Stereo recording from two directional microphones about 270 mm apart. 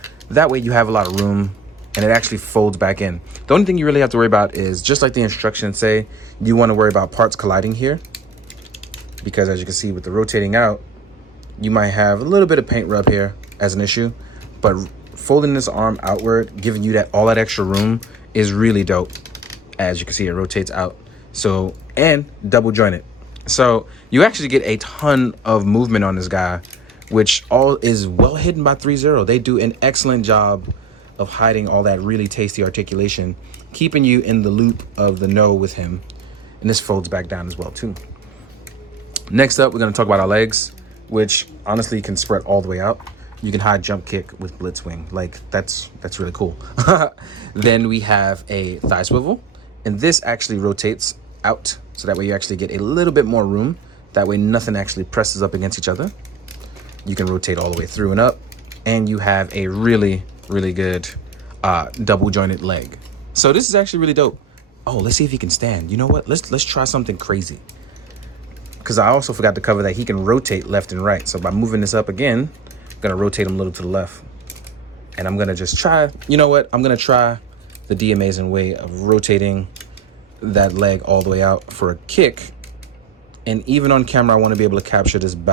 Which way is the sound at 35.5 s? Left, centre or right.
Right.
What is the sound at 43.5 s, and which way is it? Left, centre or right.
Speech, centre.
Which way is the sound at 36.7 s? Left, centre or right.
Centre.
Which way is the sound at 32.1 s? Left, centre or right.
Right.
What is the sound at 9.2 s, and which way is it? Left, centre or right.
Speech, centre.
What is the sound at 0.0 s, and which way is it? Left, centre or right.
Speech, centre.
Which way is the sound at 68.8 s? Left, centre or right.
Centre.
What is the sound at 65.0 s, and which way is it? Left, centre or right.
Speech, right.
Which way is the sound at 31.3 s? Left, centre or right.
Right.